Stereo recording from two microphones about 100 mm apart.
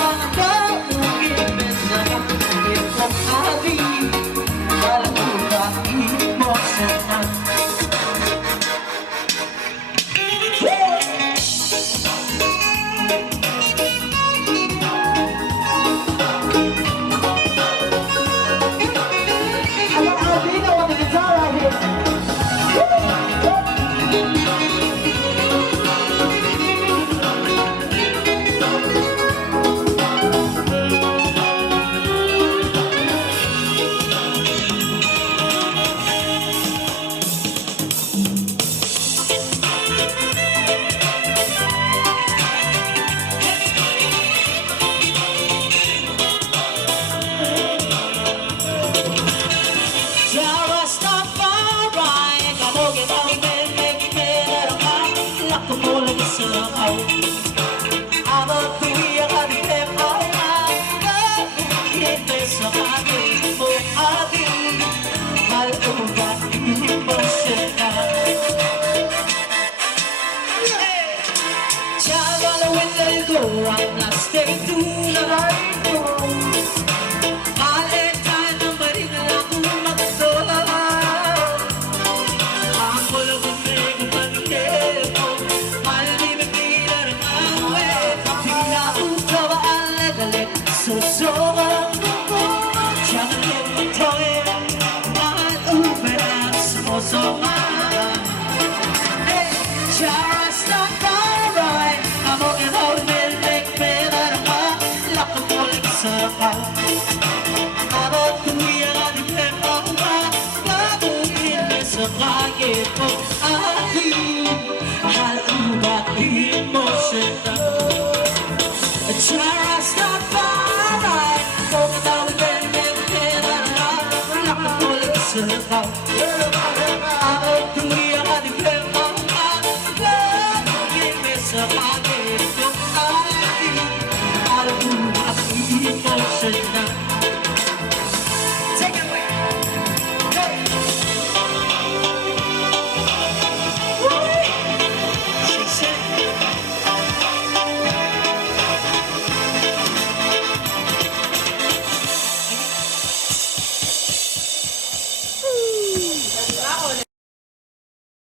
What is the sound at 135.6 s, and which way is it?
Music, 25° right (ahead or behind).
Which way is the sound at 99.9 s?
20° right (ahead or behind).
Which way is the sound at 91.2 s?
15° right (ahead or behind).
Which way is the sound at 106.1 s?
20° right (ahead or behind).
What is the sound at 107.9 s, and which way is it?
Music, 20° right (ahead or behind).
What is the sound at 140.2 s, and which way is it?
Music, 20° right (ahead or behind).